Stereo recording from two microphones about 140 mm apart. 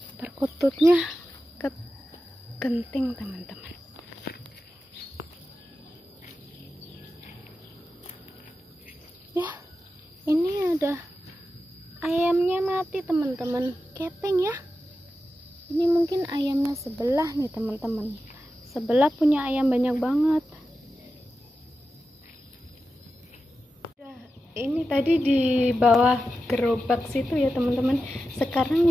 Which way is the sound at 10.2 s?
25° right (ahead or behind).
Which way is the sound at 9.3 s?
15° right (ahead or behind).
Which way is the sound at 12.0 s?
5° right (ahead or behind).